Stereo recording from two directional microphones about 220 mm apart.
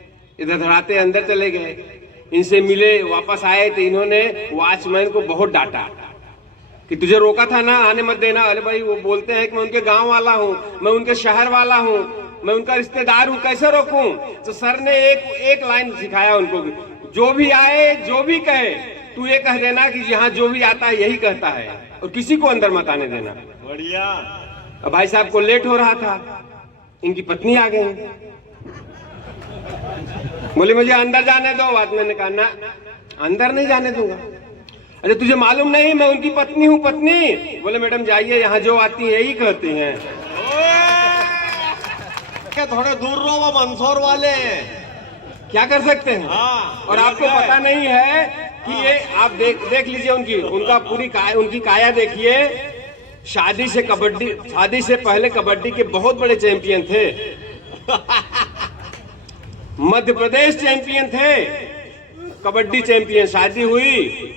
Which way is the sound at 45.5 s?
30° left (ahead or behind).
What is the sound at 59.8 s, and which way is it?
A man's voice, 30° left (ahead or behind).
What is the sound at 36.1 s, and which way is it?
A man's voice, 30° left (ahead or behind).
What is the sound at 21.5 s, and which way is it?
A man's voice, 35° left (ahead or behind).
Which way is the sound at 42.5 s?
30° left (ahead or behind).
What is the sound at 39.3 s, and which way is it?
A man's voice, 40° left (ahead or behind).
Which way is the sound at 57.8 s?
30° left (ahead or behind).